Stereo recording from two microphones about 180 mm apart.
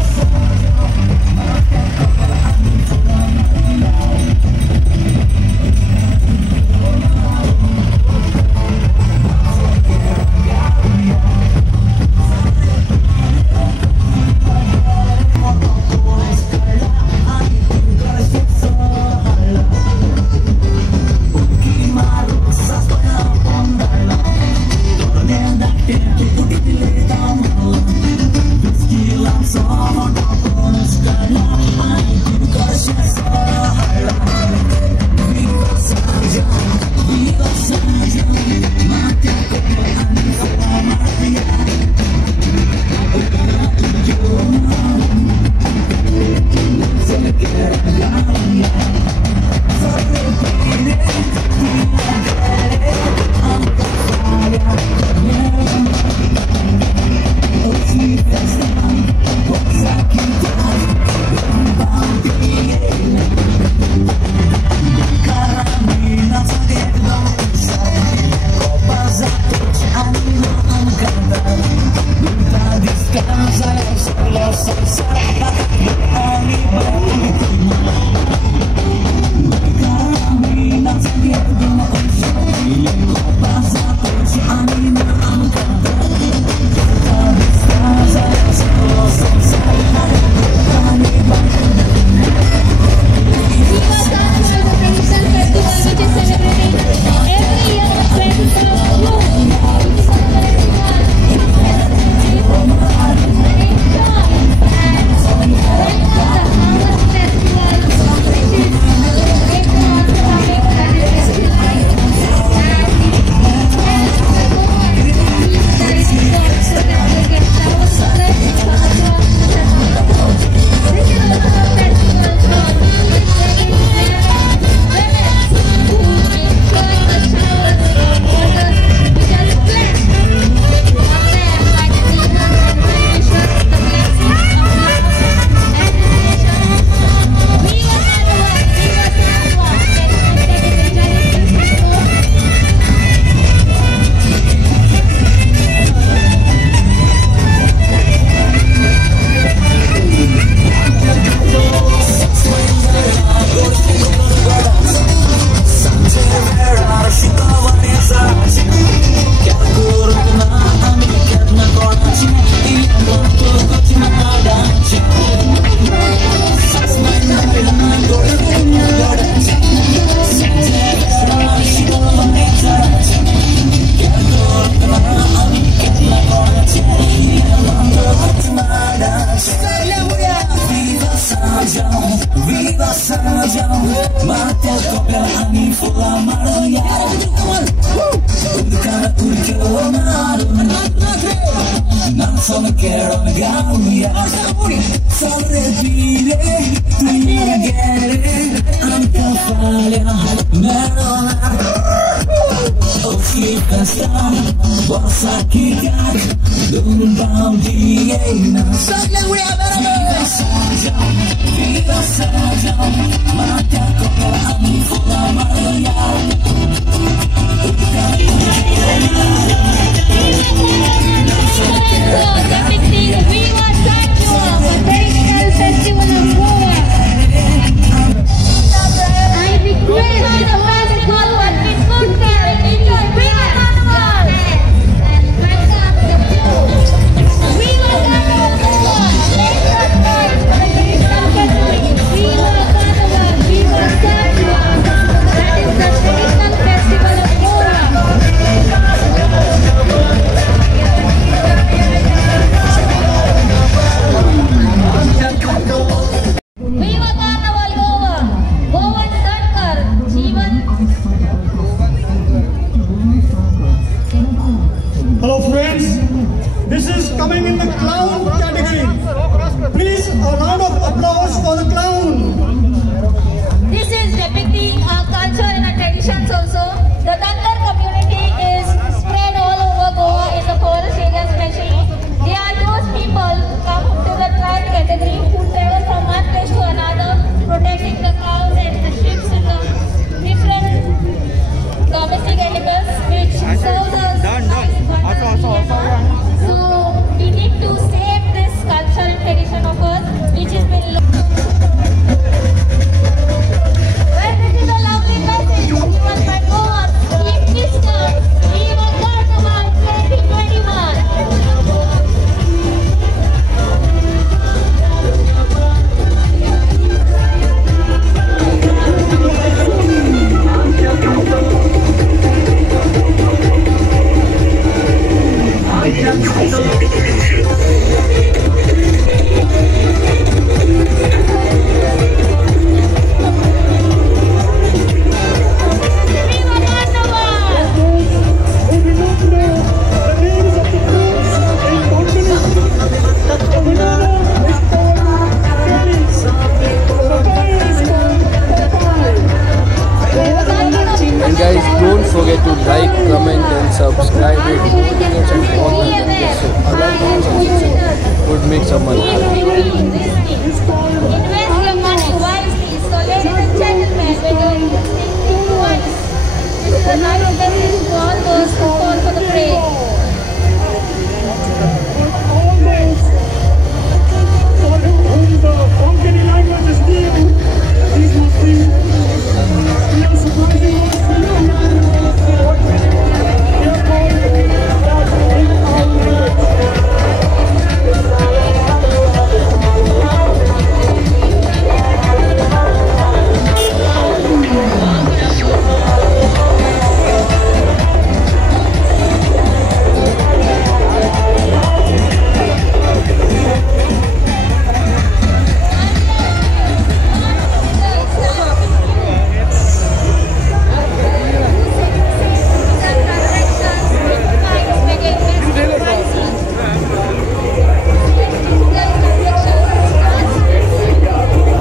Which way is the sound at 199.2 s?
40° right (ahead or behind).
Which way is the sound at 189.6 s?
20° right (ahead or behind).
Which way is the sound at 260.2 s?
10° left (ahead or behind).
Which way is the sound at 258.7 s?
10° left (ahead or behind).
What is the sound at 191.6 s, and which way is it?
Music, 35° right (ahead or behind).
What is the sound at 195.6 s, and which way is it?
Music, 45° right (ahead or behind).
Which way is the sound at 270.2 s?
20° left (ahead or behind).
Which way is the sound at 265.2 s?
10° left (ahead or behind).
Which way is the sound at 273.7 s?
10° left (ahead or behind).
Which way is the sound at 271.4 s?
15° left (ahead or behind).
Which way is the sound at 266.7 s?
10° left (ahead or behind).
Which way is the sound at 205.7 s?
60° right (ahead or behind).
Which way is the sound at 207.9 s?
25° right (ahead or behind).